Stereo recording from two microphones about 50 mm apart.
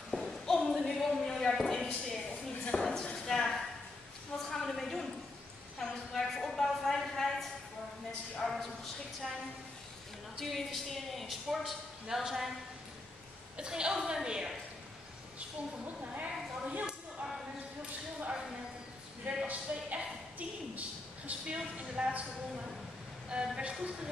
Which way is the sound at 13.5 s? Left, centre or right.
Centre.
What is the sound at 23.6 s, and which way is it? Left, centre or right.
Music, centre.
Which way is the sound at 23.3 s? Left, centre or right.
Centre.